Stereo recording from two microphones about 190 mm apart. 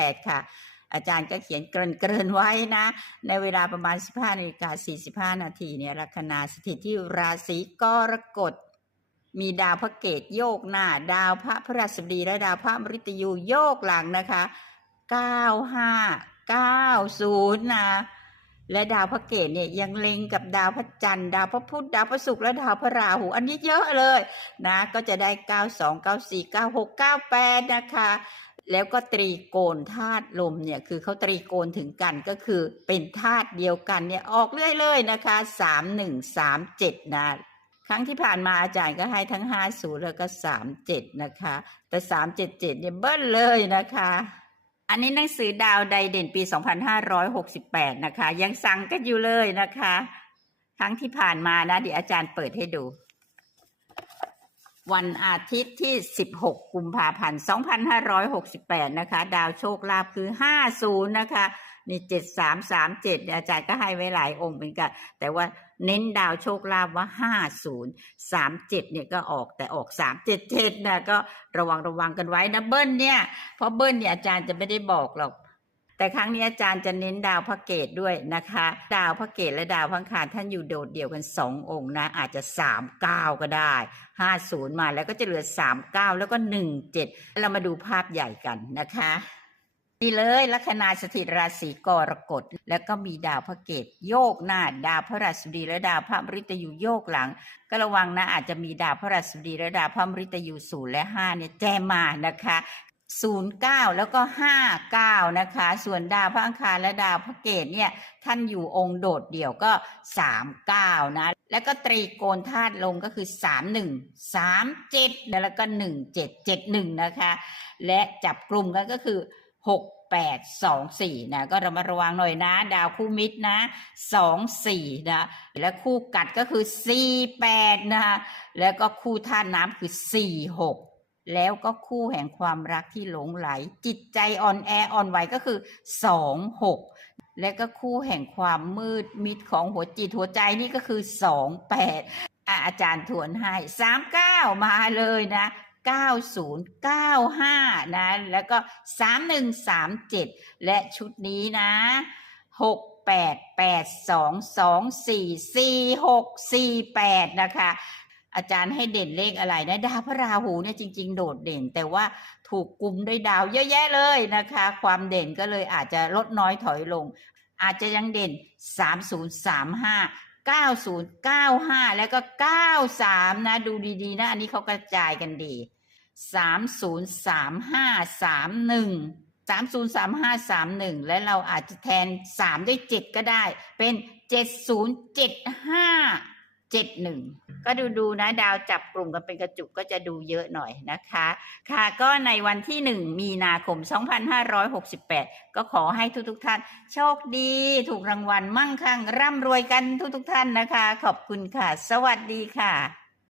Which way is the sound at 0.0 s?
20° left (ahead or behind).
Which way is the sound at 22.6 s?
20° left (ahead or behind).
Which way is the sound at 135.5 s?
20° left (ahead or behind).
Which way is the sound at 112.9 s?
20° left (ahead or behind).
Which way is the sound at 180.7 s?
20° left (ahead or behind).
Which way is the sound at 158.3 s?
20° left (ahead or behind).